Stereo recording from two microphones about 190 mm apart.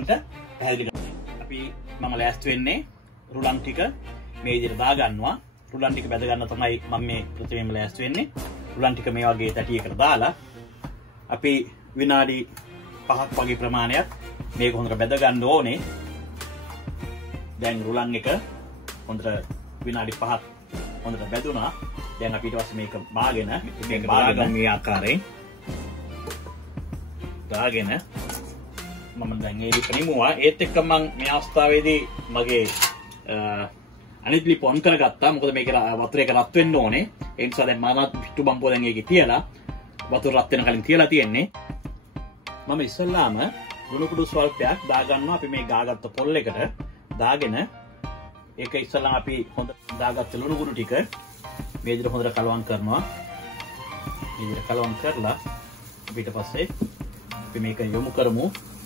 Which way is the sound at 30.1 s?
55° left (ahead or behind).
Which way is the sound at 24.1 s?
55° left (ahead or behind).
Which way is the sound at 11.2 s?
50° left (ahead or behind).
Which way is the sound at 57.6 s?
55° left (ahead or behind).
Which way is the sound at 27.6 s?
55° left (ahead or behind).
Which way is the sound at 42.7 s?
55° left (ahead or behind).